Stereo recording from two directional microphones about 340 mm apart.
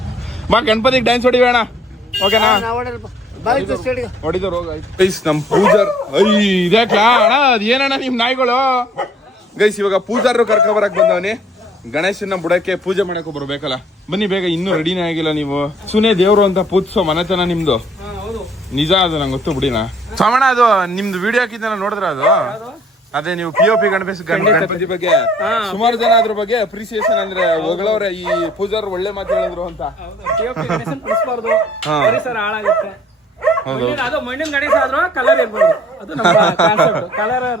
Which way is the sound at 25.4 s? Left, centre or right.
Centre.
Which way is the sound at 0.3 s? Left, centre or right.
Centre.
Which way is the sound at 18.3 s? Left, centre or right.
Centre.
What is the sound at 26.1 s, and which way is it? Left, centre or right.
Speech, centre.